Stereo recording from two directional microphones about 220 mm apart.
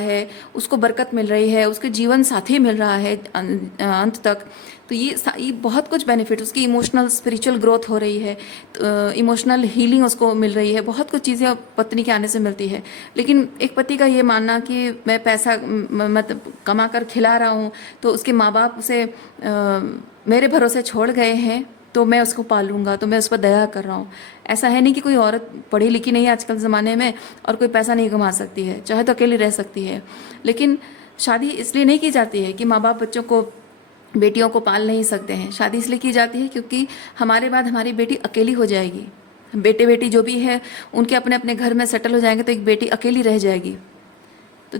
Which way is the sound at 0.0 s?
50° left (ahead or behind).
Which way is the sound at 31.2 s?
55° left (ahead or behind).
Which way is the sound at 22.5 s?
50° left (ahead or behind).